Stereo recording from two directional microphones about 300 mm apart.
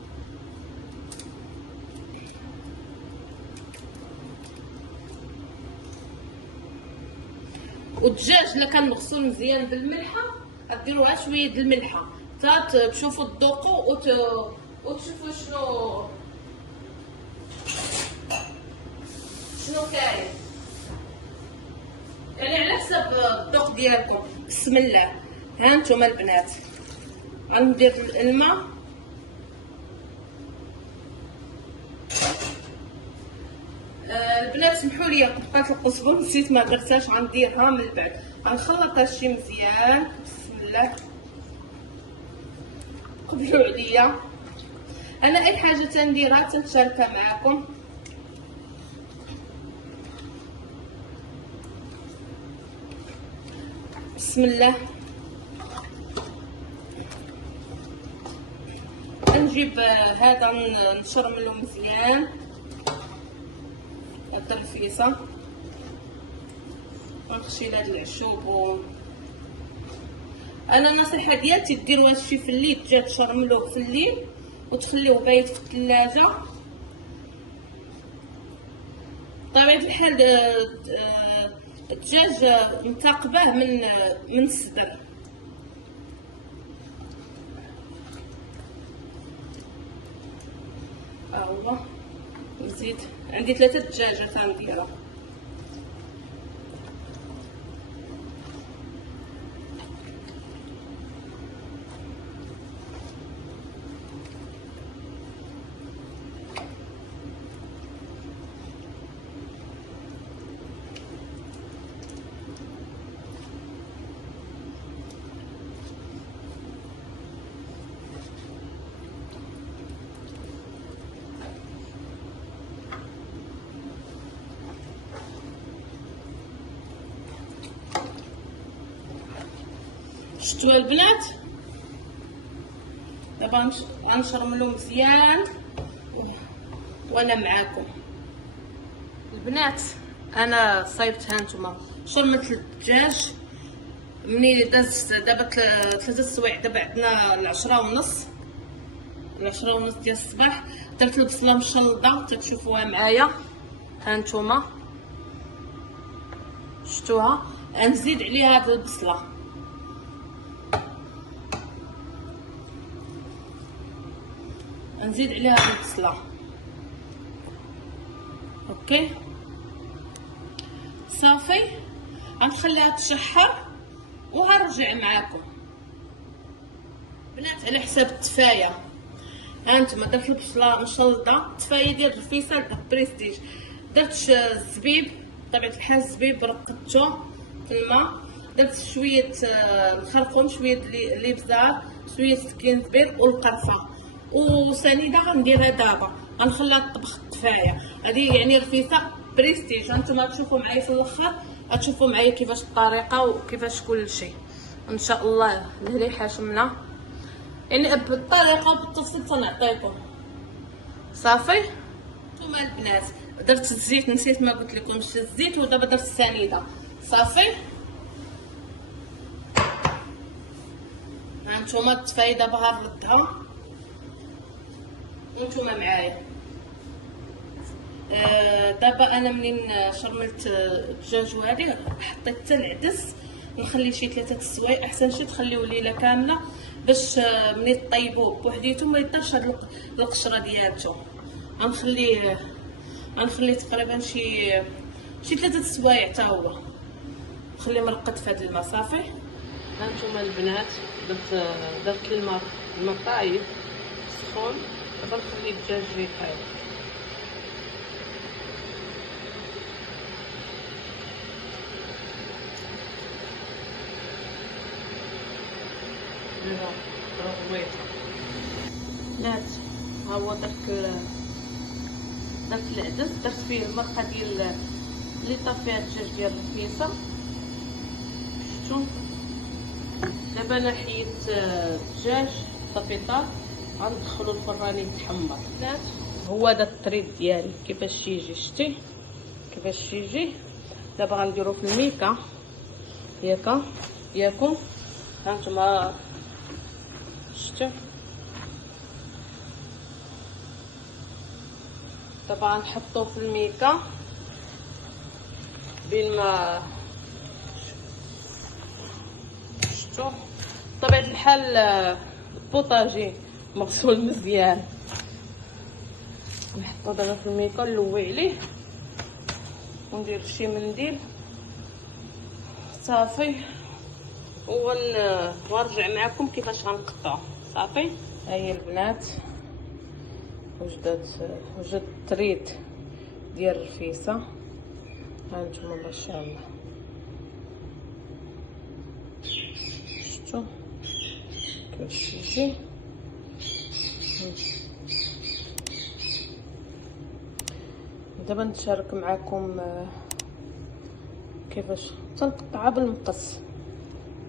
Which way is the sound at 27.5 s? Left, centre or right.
Right.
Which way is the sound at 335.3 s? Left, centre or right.
Centre.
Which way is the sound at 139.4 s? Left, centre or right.
Centre.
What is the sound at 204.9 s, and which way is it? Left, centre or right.
Speech, centre.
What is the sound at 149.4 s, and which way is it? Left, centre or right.
Speech, right.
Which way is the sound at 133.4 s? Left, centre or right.
Right.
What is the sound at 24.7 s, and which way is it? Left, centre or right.
A woman's voice, right.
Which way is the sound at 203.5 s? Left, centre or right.
Centre.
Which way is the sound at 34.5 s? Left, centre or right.
Right.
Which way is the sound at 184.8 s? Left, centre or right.
Right.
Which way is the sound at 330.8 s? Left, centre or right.
Centre.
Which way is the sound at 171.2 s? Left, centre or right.
Right.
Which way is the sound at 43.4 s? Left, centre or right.
Right.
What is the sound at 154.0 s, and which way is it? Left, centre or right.
A woman's voice, centre.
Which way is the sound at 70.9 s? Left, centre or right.
Right.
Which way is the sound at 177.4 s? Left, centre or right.
Right.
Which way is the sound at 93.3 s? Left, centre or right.
Right.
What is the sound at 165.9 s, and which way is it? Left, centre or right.
Speech, right.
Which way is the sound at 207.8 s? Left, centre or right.
Centre.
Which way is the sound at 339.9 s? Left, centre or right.
Centre.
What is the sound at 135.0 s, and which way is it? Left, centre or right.
A woman's voice, right.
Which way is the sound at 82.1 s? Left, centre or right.
Right.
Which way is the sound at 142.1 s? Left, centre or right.
Right.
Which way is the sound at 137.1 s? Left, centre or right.
Right.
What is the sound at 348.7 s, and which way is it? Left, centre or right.
A woman's voice, centre.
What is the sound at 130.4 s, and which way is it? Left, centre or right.
A woman's voice, right.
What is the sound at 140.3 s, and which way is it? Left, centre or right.
A woman's voice, centre.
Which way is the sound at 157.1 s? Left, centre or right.
Centre.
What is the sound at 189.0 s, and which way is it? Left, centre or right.
A woman's voice, right.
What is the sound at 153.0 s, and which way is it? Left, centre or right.
A woman's voice, centre.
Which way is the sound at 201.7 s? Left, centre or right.
Right.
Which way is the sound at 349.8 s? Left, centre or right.
Centre.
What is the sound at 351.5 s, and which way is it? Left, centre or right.
A woman's voice, centre.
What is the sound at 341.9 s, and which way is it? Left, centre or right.
A woman's voice, centre.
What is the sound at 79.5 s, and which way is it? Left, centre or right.
A woman's voice, right.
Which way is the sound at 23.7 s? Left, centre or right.
Right.